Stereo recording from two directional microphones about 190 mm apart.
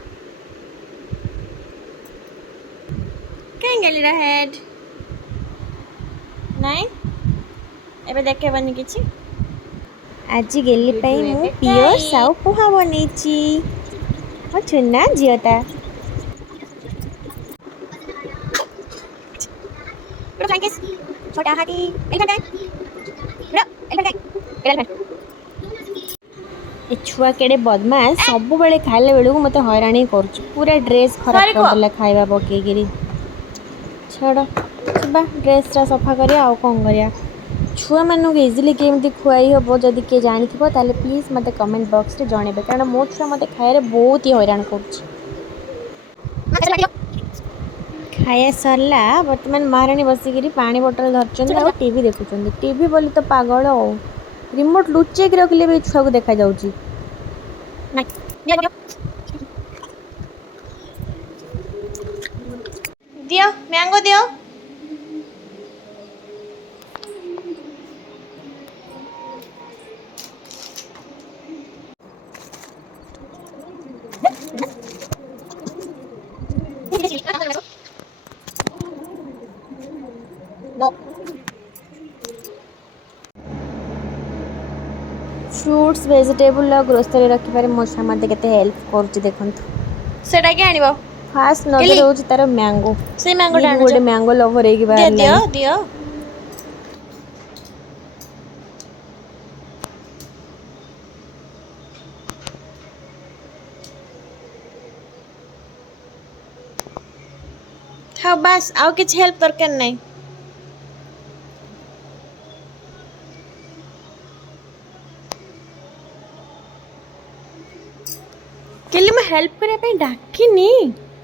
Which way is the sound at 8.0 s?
30° right (ahead or behind).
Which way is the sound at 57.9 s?
5° left (ahead or behind).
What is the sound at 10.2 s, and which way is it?
Speech, 40° left (ahead or behind).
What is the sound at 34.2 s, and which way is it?
A woman's voice, 30° left (ahead or behind).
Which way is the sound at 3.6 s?
55° right (ahead or behind).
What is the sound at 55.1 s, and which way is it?
Speech, 20° left (ahead or behind).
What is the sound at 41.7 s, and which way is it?
Speech, 20° left (ahead or behind).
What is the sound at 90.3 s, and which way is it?
A woman's voice, 15° right (ahead or behind).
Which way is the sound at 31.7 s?
30° left (ahead or behind).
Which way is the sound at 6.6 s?
30° right (ahead or behind).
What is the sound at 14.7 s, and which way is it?
Speech, 35° left (ahead or behind).